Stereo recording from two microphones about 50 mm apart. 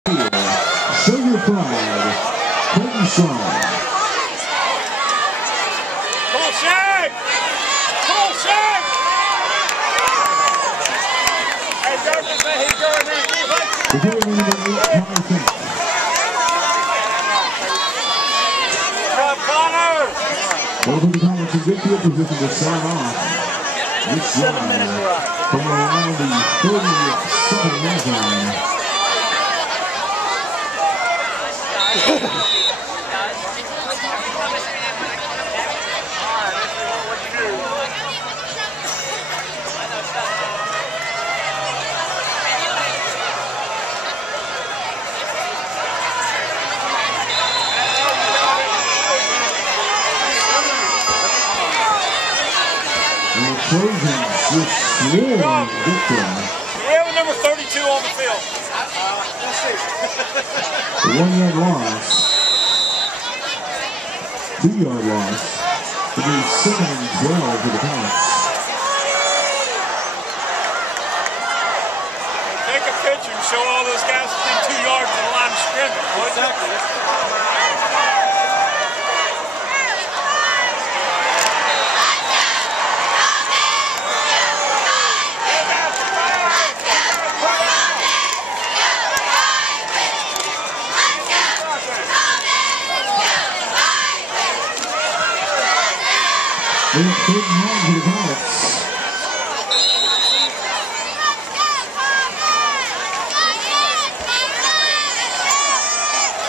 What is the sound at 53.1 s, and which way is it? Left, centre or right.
Run, right.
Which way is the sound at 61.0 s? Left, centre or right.
Centre.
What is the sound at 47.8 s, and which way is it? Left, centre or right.
Run, centre.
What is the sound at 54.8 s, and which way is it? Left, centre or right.
Speech, centre.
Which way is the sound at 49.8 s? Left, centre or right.
Right.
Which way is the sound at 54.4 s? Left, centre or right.
Centre.